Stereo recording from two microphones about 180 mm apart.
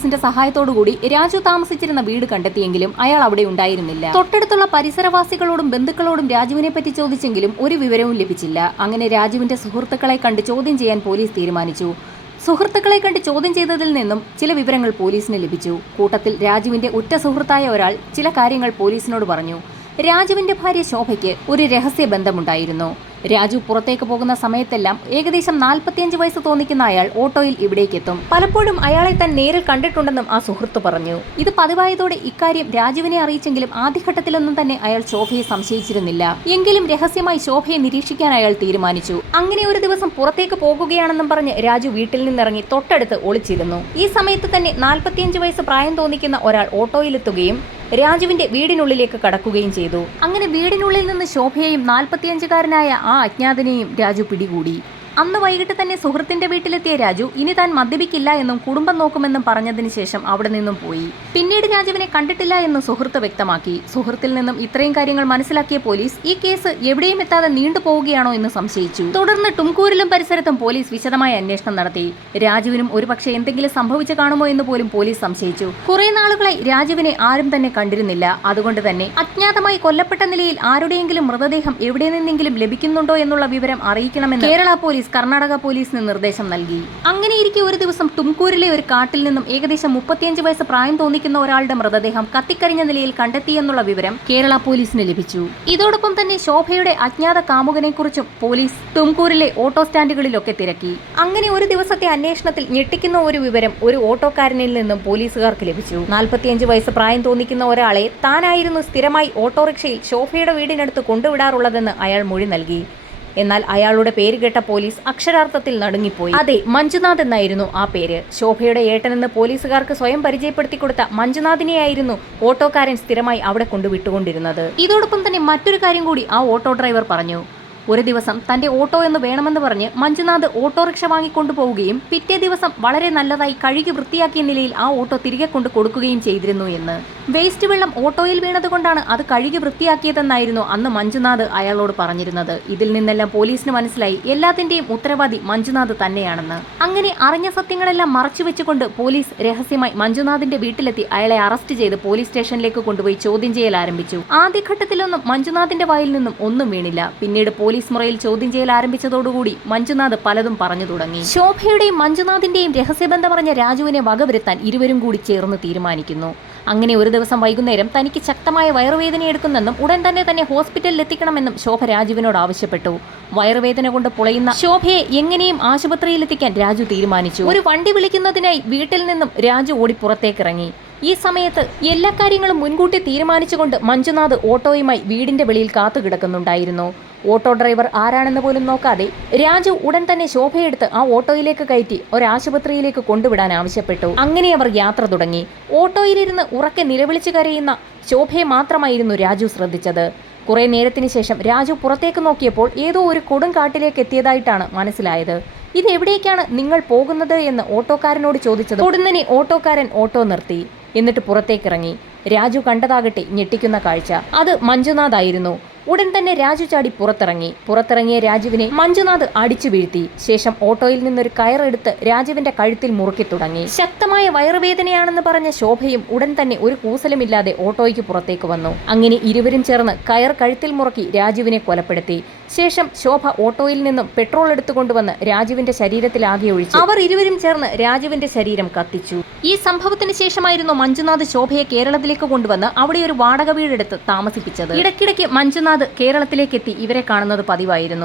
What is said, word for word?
ിന്റെ സഹായത്തോടുകൂടി രാജു താമസിച്ചിരുന്ന വീട് കണ്ടെത്തിയെങ്കിലും അയാൾ അവിടെ ഉണ്ടായിരുന്നില്ല. തൊട്ടടുത്തുള്ള പരിസരവാസികളോടും ബന്ധുക്കളോടും രാജുവിനെ പറ്റി ചോദിച്ചെങ്കിലും ഒരു വിവരവും ലഭിച്ചില്ല. അങ്ങനെ രാജുവിന്റെ സുഹൃത്തുക്കളെ കണ്ട് ചോദ്യം ചെയ്യാൻ പോലീസ് തീരുമാനിച്ചു. സുഹൃത്തുക്കളെ കണ്ട് ചോദ്യം ചെയ്തതിൽ നിന്നും ചില വിവരങ്ങൾ പോലീസിന് ലഭിച്ചു. കൂട്ടത്തിൽ രാജുവിന്റെ ഉറ്റ സുഹൃത്തായ ഒരാൾ ചില കാര്യങ്ങൾ പോലീസിനോട് പറഞ്ഞു. രാജുവിന്റെ ഭാര്യ ശോഭയ്ക്ക് ഒരു രഹസ്യ ബന്ധമുണ്ടായിരുന്നു. രാജു പുറത്തേക്ക് പോകുന്ന സമയത്തെല്ലാം ഏകദേശം നാൽപ്പത്തിയഞ്ച് വയസ്സ് തോന്നിക്കുന്ന അയാൾ ഓട്ടോയിൽ ഇവിടേക്ക് എത്തും. പലപ്പോഴും അയാളെ താൻ നേരിൽ കണ്ടിട്ടുണ്ടെന്നും ആ സുഹൃത്ത് പറഞ്ഞു. ഇത് പതിവായതോടെ ഇക്കാര്യം രാജുവിനെ അറിയിച്ചെങ്കിലും ആദ്യഘട്ടത്തിലൊന്നും തന്നെ അയാൾ ശോഭയെ സംശയിച്ചിരുന്നില്ല. എങ്കിലും രഹസ്യമായി ശോഭയെ നിരീക്ഷിക്കാൻ അയാൾ തീരുമാനിച്ചു. അങ്ങനെ ഒരു ദിവസം പുറത്തേക്ക് പോകുകയാണെന്നും പറഞ്ഞ് രാജു വീട്ടിൽ നിന്നിറങ്ങി തൊട്ടടുത്ത് ഒളിച്ചിരുന്നു. ഈ സമയത്ത് തന്നെ നാൽപ്പത്തിയഞ്ച് വയസ്സ് പ്രായം തോന്നിക്കുന്ന ഒരാൾ ഓട്ടോയിലെത്തുകയും രാജുവിന്റെ വീടിനുള്ളിലേക്ക് കടക്കുകയും ചെയ്തു. അങ്ങനെ വീടിനുള്ളിൽ നിന്ന് ശോഭയെയും നാൽപ്പത്തിയഞ്ചുകാരനായ ആ അജ്ഞാതനെയും രാജു പിടികൂടി. അന്ന് വൈകിട്ട് തന്നെ സുഹൃത്തിന്റെ വീട്ടിലെത്തിയ രാജു ഇനി താൻ മദ്യപിക്കില്ല എന്നും കുടുംബം നോക്കുമെന്നും പറഞ്ഞതിന് ശേഷം അവിടെ നിന്നും പോയി. പിന്നീട് രാജുവിനെ കണ്ടിട്ടില്ല എന്ന് സുഹൃത്ത് വ്യക്തമാക്കി. സുഹൃത്തിൽ നിന്നും ഇത്രയും കാര്യങ്ങൾ മനസ്സിലാക്കിയ പോലീസ് ഈ കേസ് എവിടെയും എത്താതെ നീണ്ടുപോവുകയാണോ എന്ന് സംശയിച്ചു. തുടർന്ന് ടുംകൂരിലും പരിസരത്തും പോലീസ് വിശദമായ അന്വേഷണം നടത്തി. രാജുവിനും ഒരുപക്ഷെ എന്തെങ്കിലും സംഭവിച്ചു കാണുമോ എന്ന് പോലും പോലീസ് സംശയിച്ചു. കുറെ നാളുകളായി രാജുവിനെ ആരും തന്നെ കണ്ടിരുന്നില്ല. അതുകൊണ്ട് തന്നെ അജ്ഞാതമായി കൊല്ലപ്പെട്ട നിലയിൽ ആരുടെയെങ്കിലും മൃതദേഹം എവിടെ നിന്നെങ്കിലും ലഭിക്കുന്നുണ്ടോ എന്നുള്ള വിവരം അറിയിക്കണമെന്ന് കേരള പോലീസ് കർണാടക പോലീസിന് നിർദ്ദേശം നൽകി. അങ്ങനെയിരിക്കെ ഒരു ദിവസം ടുംകൂരിലെ ഒരു കാട്ടിൽ നിന്നും ഏകദേശം മുപ്പത്തിയഞ്ച് വയസ്സ് പ്രായം തോന്നിക്കുന്ന ഒരാളുടെ മൃതദേഹം കത്തിക്കരിഞ്ഞ നിലയിൽ കണ്ടെത്തിയെന്നുള്ള വിവരം കേരള പോലീസിന് ലഭിച്ചു. ഇതോടൊപ്പം തന്നെ ശോഭയുടെ അജ്ഞാത കാമുകനെ കുറിച്ചും പോലീസ് ടുംകൂരിലെ ഓട്ടോ സ്റ്റാൻഡുകളിലൊക്കെ തിരക്കി. അങ്ങനെ ഒരു ദിവസത്തെ അന്വേഷണത്തിൽ ഞെട്ടിക്കുന്ന ഒരു വിവരം ഒരു ഓട്ടോക്കാരനിൽ നിന്നും പോലീസുകാർക്ക് ലഭിച്ചു. നാൽപ്പത്തിയഞ്ച് വയസ്സ് പ്രായം തോന്നിക്കുന്ന ഒരാളെ താനായിരുന്നു സ്ഥിരമായി ഓട്ടോറിക്ഷയിൽ ശോഭയുടെ വീടിനടുത്ത് കൊണ്ടുവിടാറുള്ളതെന്ന് അയാൾ മൊഴി നൽകി. എന്നാൽ അയാളുടെ പേര് കേട്ട പോലീസ് അക്ഷരാർത്ഥത്തിൽ നടുങ്ങിപ്പോയി. അതെ, മഞ്ജുനാഥ് എന്നായിരുന്നു ആ പേര്. ശോഭയുടെ ഏട്ടനെന്ന് പോലീസുകാർക്ക് സ്വയം പരിചയപ്പെടുത്തി കൊടുത്ത മഞ്ജുനാഥിനെയായിരുന്നു ഓട്ടോക്കാരൻ സ്ഥിരമായി അവിടെ കൊണ്ടുവിട്ടുകൊണ്ടിരുന്നത്. ഇതോടൊപ്പം തന്നെ മറ്റൊരു കാര്യം കൂടി ആ ഓട്ടോ ഡ്രൈവർ പറഞ്ഞു. ഒരു ദിവസം തന്റെ ഓട്ടോ എന്ന് വേണമെന്ന് പറഞ്ഞ് മഞ്ജുനാഥ് ഓട്ടോറിക്ഷ വാങ്ങിക്കൊണ്ടുപോവുകയും പിറ്റേ ദിവസം വളരെ നല്ലതായി കഴുകി വൃത്തിയാക്കിയ നിലയിൽ ആ ഓട്ടോ തിരികെ കൊണ്ട് കൊടുക്കുകയും ചെയ്തിരുന്നു എന്ന്. വേസ്റ്റ് വെള്ളം ഓട്ടോയിൽ വീണതുകൊണ്ടാണ് അത് കഴുകി വൃത്തിയാക്കിയതെന്നായിരുന്നു അന്ന് മഞ്ജുനാഥ് അയാളോട് പറഞ്ഞിരുന്നത്. ഇതിൽ നിന്നെല്ലാം പോലീസിന് മനസ്സിലായി എല്ലാത്തിന്റെയും ഉത്തരവാദി മഞ്ജുനാഥ് തന്നെയാണെന്ന്. അങ്ങനെ അറിഞ്ഞ സത്യങ്ങളെല്ലാം മറച്ചുവെച്ചുകൊണ്ട് പോലീസ് രഹസ്യമായി മഞ്ജുനാഥിന്റെ വീട്ടിലെത്തി അയാളെ അറസ്റ്റ് ചെയ്ത് പോലീസ് സ്റ്റേഷനിലേക്ക് കൊണ്ടുപോയി ചോദ്യം ചെയ്യൽ ആരംഭിച്ചു. ആദ്യഘട്ടത്തിലൊന്നും മഞ്ജുനാഥിന്റെ വായിൽ നിന്നും ഒന്നും വീണില്ല. പിന്നീട് പോലീസ് മുറയിൽ ചോദ്യം ചെയ്യൽ ആരംഭിച്ചതോടുകൂടി മഞ്ജുനാഥ് പലതും പറഞ്ഞു തുടങ്ങി. ശോഭയുടെയും മഞ്ജുനാഥിന്റെയും രഹസ്യബന്ധം പറഞ്ഞ രാജുവിനെ വകവരുത്താൻ ഇരുവരും കൂടി ചേർന്ന് തീരുമാനിക്കുന്നു. അങ്ങനെ ഒരു ദിവസം വൈകുന്നേരം തനിക്ക് ശക്തമായ വയറുവേദന എടുക്കുന്നെന്നും ഉടൻ തന്നെ തന്നെ ഹോസ്പിറ്റലിൽ എത്തിക്കണമെന്നും ശോഭ രാജുവിനോട് ആവശ്യപ്പെട്ടു. വയറുവേദന കൊണ്ട് പൊളയുന്ന ശോഭയെ എങ്ങനെയും ആശുപത്രിയിൽ എത്തിക്കാൻ രാജു തീരുമാനിച്ചു. ഒരു വണ്ടി വിളിക്കുന്നതിനായി വീട്ടിൽ നിന്നും രാജു ഓടി പുറത്തേക്കിറങ്ങി. ഈ സമയത്ത് എല്ലാ കാര്യങ്ങളും മുൻകൂട്ടി തീരുമാനിച്ചുകൊണ്ട് മഞ്ജുനാഥ് ഓട്ടോയുമായി വീടിന്റെ വെളിയിൽ കാത്തുകിടക്കുന്നുണ്ടായിരുന്നു. ഓട്ടോ ഡ്രൈവർ ആരാണെന്ന് പോലും നോക്കാതെ രാജു ഉടൻ തന്നെ ശോഭയെടുത്ത് ആ ഓട്ടോയിലേക്ക് കയറ്റി ഒരാശുപത്രിയിലേക്ക് കൊണ്ടുവിടാൻ ആവശ്യപ്പെട്ടു. അങ്ങനെ അവർ യാത്ര തുടങ്ങി. ഓട്ടോയിലിരുന്ന് ഉറക്കെ നിലവിളിച്ചു കരയുന്ന ശോഭയെ മാത്രമായിരുന്നു രാജു ശ്രദ്ധിച്ചത്. കുറെ നേരത്തിന് ശേഷം രാജു പുറത്തേക്ക് നോക്കിയപ്പോൾ ഏതോ ഒരു കൊടുങ്കാട്ടിലേക്ക് എത്തിയതായിട്ടാണ് മനസ്സിലായത്. ഇതെവിടേക്കാണ് നിങ്ങൾ പോകുന്നത് എന്ന് ഓട്ടോക്കാരനോട് ചോദിച്ചത് ഉടനെ ഓട്ടോക്കാരൻ ഓട്ടോ നിർത്തി. എന്നിട്ട് പുറത്തേക്കിറങ്ങി. രാജു കണ്ടതാകട്ടെ ഞെട്ടിക്കുന്ന കാഴ്ച. അത് മഞ്ജുനാഥ് ആയിരുന്നു. ഉടൻ തന്നെ രാജു ചാടി പുറത്തിറങ്ങി. പുറത്തിറങ്ങിയ രാജുവിനെ മഞ്ജുനാഥ് അടിച്ചു വീഴ്ത്തി. ശേഷം ഓട്ടോയിൽ നിന്നൊരു കയറെടുത്ത് രാജുവിന്റെ കഴുത്തിൽ മുറുക്കി തുടങ്ങി. ശക്തമായ വയറുവേദനയാണെന്ന് പറഞ്ഞ ശോഭയും ഉടൻ തന്നെ ഒരു കൂസലുമില്ലാതെ ഓട്ടോയ്ക്ക് പുറത്തേക്ക് വന്നു. അങ്ങനെ ഇരുവരും ചേർന്ന് കയർ കഴുത്തിൽ മുറുക്കി രാജുവിനെ കൊലപ്പെടുത്തി. ശേഷം ശോഭ ഓട്ടോയിൽ നിന്നും പെട്രോൾ എടുത്തുകൊണ്ടുവന്ന് രാജുവിന്റെ ശരീരത്തിലാകെ ഒഴിച്ചു. അവർ ഇരുവരും ചേർന്ന് രാജുവിന്റെ ശരീരം കത്തിച്ചു. ഈ സംഭവത്തിന് ശേഷമായിരുന്നു മഞ്ജുനാഥ് ശോഭയെ കേരളത്തിലേക്ക് കൊണ്ടുവന്ന് അവിടെ ഒരു വാടക വീടെടുത്ത് താമസിപ്പിച്ചത്. ഇടയ്ക്കിടയ്ക്ക് മഞ്ജുനാഥ് കേരളത്തിലേക്ക് എത്തി ഇവരെ കാണുന്നത് പതിവായിരുന്നു.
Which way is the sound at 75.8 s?
20° right (ahead or behind).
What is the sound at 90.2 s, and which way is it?
A woman's voice, 15° right (ahead or behind).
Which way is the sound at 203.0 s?
20° right (ahead or behind).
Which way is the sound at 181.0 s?
30° right (ahead or behind).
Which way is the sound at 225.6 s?
30° right (ahead or behind).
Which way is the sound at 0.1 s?
20° right (ahead or behind).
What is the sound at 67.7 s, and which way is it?
A woman's voice, 20° right (ahead or behind).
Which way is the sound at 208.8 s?
30° right (ahead or behind).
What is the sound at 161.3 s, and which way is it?
A woman's voice, 35° right (ahead or behind).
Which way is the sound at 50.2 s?
20° right (ahead or behind).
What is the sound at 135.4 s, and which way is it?
A woman's voice, 10° right (ahead or behind).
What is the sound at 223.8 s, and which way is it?
A woman's voice, 35° right (ahead or behind).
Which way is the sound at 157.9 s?
10° right (ahead or behind).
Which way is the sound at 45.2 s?
10° right (ahead or behind).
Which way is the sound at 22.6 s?
20° right (ahead or behind).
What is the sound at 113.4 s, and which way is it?
A woman's voice, 15° right (ahead or behind).